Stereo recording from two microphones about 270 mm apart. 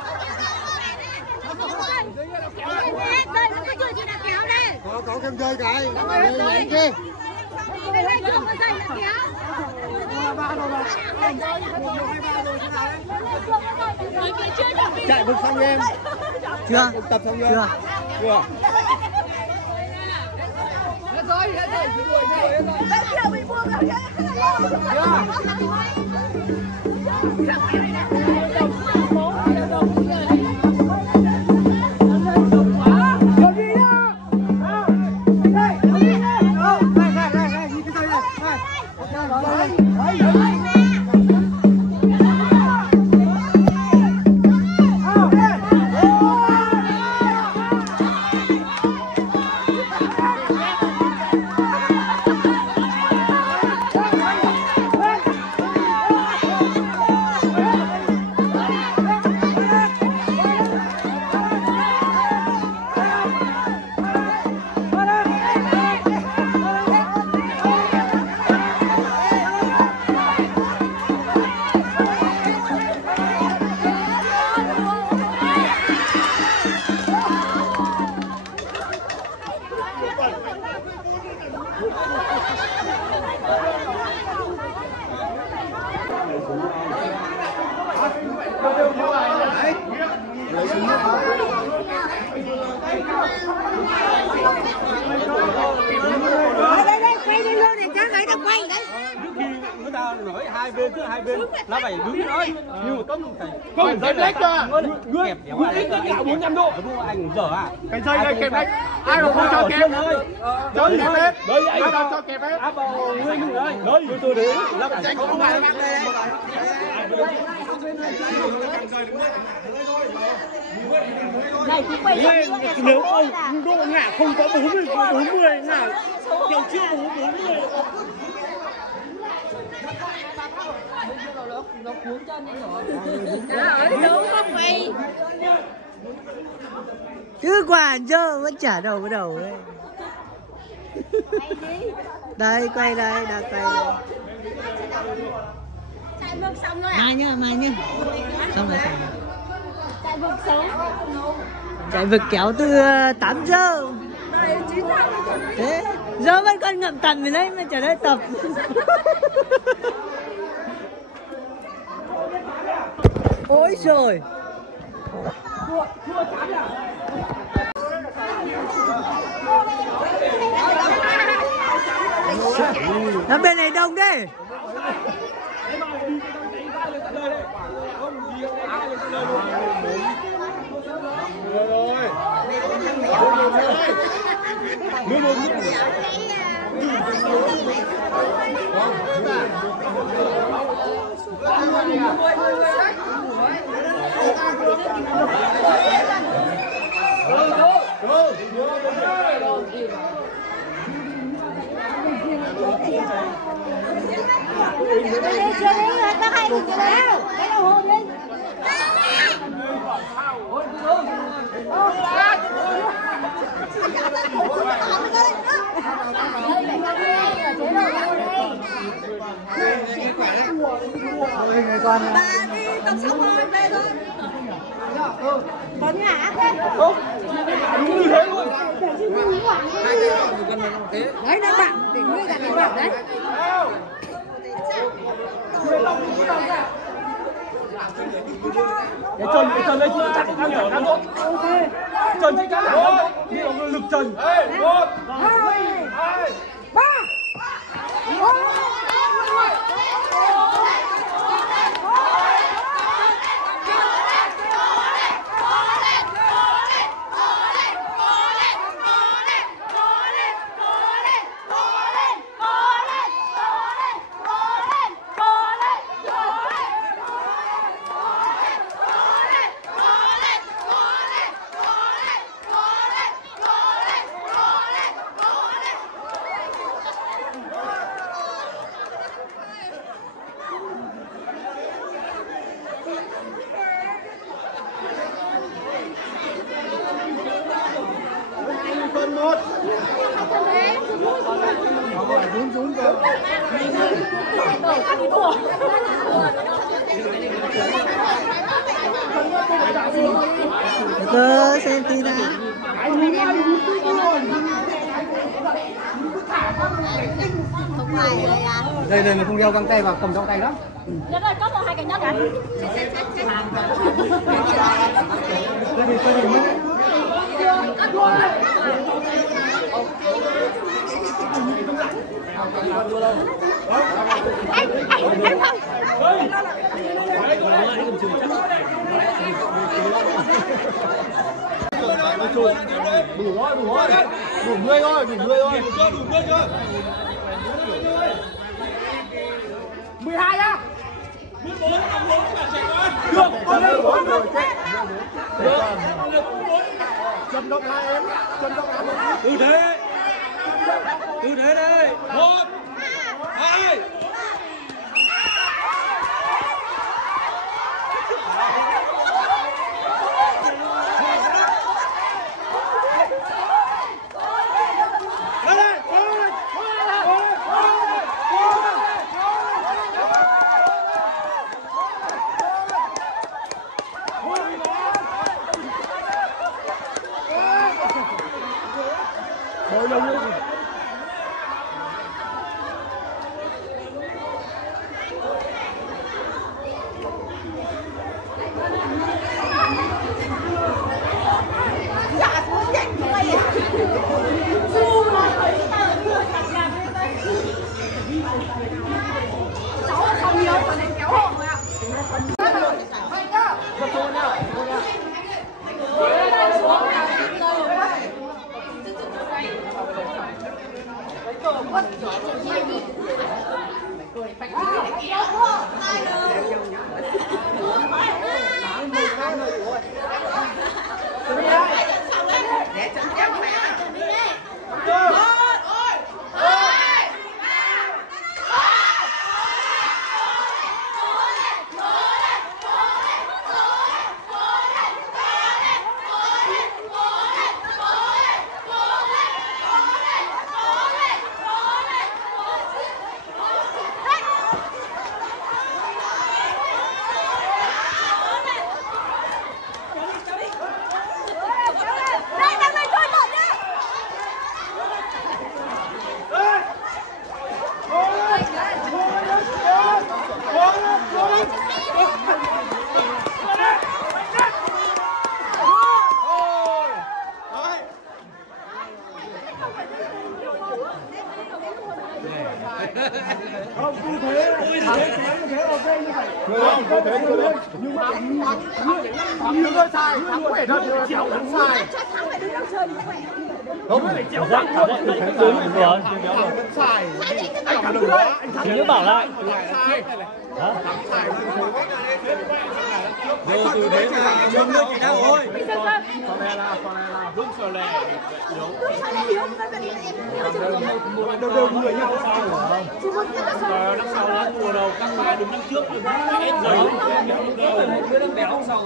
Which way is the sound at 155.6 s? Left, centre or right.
Centre.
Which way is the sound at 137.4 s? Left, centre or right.
Centre.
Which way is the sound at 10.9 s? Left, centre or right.
Left.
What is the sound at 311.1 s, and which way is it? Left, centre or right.
Speech, centre.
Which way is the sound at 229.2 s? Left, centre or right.
Right.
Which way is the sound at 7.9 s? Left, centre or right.
Left.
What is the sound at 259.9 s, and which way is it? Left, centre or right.
Crowd, left.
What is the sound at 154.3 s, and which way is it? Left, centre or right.
Speech, left.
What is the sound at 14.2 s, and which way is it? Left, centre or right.
Speech, left.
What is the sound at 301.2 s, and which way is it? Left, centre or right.
Speech, centre.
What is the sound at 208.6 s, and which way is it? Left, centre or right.
Chatter, left.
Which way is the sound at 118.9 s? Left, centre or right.
Right.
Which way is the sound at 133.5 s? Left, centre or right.
Left.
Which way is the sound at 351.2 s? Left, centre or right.
Right.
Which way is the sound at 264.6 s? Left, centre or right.
Centre.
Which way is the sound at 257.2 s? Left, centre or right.
Centre.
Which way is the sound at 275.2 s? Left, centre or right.
Left.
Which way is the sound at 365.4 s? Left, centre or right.
Left.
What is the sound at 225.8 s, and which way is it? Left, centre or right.
Speech, right.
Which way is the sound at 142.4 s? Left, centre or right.
Centre.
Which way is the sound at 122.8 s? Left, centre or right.
Left.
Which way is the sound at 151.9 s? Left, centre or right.
Centre.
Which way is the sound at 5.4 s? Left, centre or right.
Centre.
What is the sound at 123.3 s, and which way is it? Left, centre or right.
Speech, centre.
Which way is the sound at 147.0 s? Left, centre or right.
Right.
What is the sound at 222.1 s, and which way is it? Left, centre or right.
Speech, left.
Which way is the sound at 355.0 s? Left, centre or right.
Centre.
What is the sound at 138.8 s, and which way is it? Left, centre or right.
Speech, centre.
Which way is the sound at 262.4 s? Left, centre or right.
Centre.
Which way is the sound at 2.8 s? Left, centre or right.
Left.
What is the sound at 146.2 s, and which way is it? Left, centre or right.
A woman's voice, right.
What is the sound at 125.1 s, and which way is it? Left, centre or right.
Speech, left.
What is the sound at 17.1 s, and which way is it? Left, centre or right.
Speech, left.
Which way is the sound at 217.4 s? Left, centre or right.
Left.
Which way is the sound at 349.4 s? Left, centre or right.
Right.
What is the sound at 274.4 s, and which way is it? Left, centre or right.
Crowd, left.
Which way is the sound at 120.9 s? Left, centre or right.
Right.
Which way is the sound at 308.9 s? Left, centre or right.
Left.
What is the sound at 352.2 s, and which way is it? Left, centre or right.
Speech, left.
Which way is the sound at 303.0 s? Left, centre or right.
Left.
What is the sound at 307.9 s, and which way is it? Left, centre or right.
Speech, centre.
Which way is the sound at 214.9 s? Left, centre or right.
Left.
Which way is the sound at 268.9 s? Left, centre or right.
Left.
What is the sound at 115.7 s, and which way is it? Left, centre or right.
Chatter, right.